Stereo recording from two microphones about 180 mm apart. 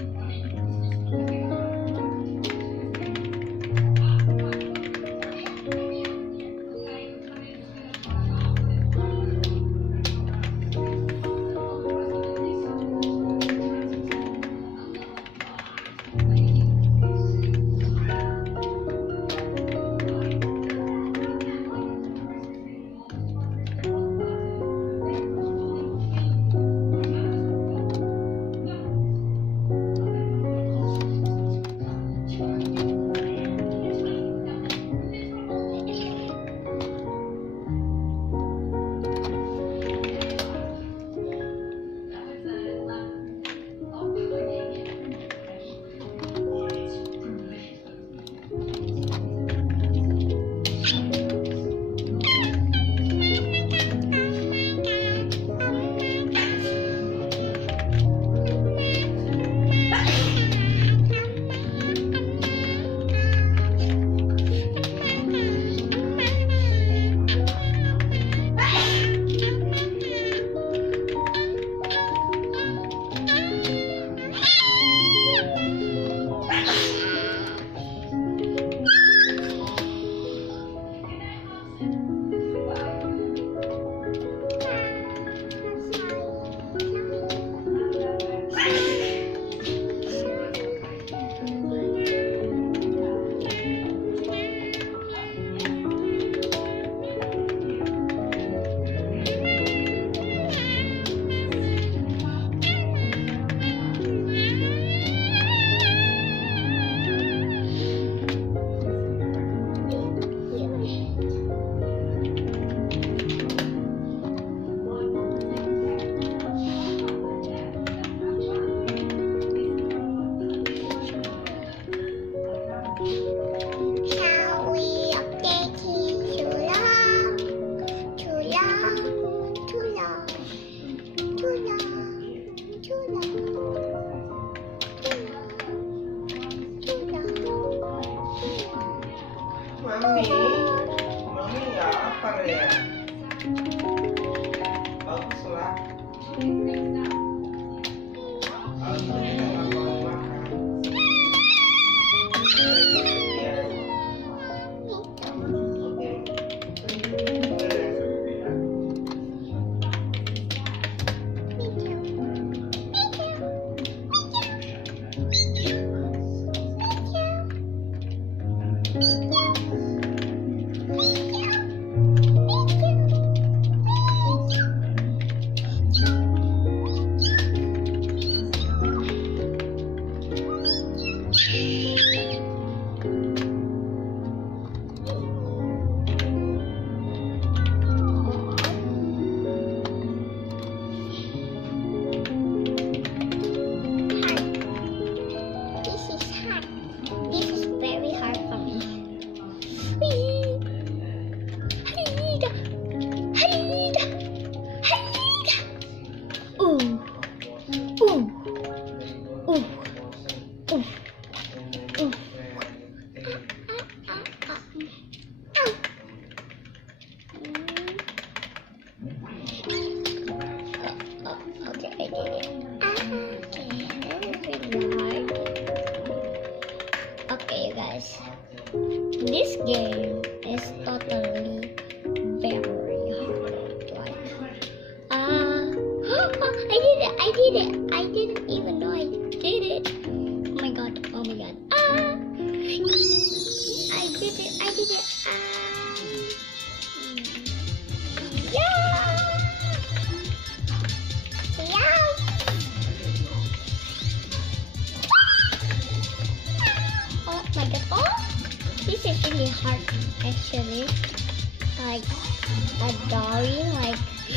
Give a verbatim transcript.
Mami, Mami nggak lapar ya? Bagus lah. Kalau kita nggak mau makan, ya. Oke. Okay, you guys, this game is totally very hard. Like, uh, oh, I did it! I did it! I didn't even know I did it. Oh my god! Oh my god! Ah! I did it! I did it! Ah! Yeah! This is really hard actually, like a drawing, like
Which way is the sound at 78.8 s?
30° right (ahead or behind).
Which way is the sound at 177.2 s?
35° right (ahead or behind).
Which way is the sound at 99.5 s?
35° right (ahead or behind).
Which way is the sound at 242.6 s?
30° right (ahead or behind).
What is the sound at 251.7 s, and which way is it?
Music, 35° right (ahead or behind).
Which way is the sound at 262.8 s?
30° right (ahead or behind).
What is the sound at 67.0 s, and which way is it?
Music, 35° right (ahead or behind).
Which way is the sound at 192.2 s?
25° right (ahead or behind).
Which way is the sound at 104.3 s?
30° right (ahead or behind).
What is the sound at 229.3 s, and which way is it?
Music, 35° right (ahead or behind).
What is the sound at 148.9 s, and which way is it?
Music, 35° right (ahead or behind).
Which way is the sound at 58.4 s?
35° right (ahead or behind).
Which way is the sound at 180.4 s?
30° right (ahead or behind).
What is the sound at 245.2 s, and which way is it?
Music, 45° right (ahead or behind).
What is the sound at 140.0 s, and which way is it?
Music, 35° right (ahead or behind).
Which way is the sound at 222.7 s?
35° right (ahead or behind).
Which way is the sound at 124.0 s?
35° right (ahead or behind).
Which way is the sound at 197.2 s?
35° right (ahead or behind).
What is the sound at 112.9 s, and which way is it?
Music, 20° right (ahead or behind).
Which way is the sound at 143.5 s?
Centre (ahead or behind).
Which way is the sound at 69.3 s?
35° right (ahead or behind).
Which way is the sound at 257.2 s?
35° right (ahead or behind).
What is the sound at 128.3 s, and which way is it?
Child singing, 35° right (ahead or behind).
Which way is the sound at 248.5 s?
35° right (ahead or behind).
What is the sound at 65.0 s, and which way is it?
Music, 35° right (ahead or behind).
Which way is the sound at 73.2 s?
35° right (ahead or behind).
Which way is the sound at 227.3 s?
30° right (ahead or behind).